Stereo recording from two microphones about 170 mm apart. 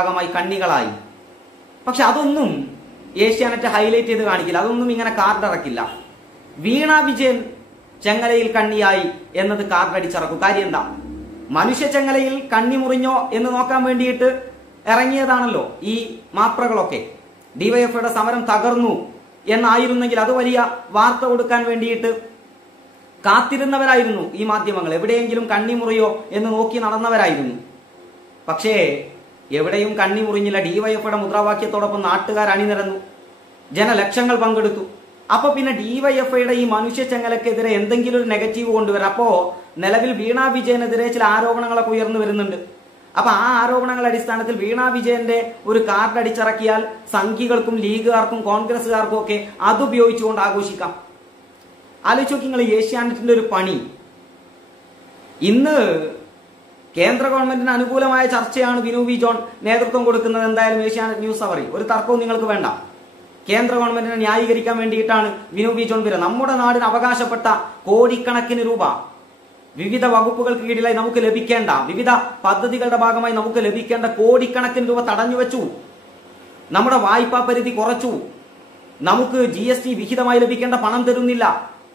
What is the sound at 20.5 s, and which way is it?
A man's voice, 5° right (ahead or behind).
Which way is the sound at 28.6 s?
5° right (ahead or behind).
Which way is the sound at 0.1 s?
5° right (ahead or behind).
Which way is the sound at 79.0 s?
5° right (ahead or behind).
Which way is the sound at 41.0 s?
5° right (ahead or behind).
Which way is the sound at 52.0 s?
5° right (ahead or behind).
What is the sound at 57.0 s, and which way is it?
A woman's voice, 5° right (ahead or behind).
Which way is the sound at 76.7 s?
5° right (ahead or behind).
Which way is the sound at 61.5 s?
5° right (ahead or behind).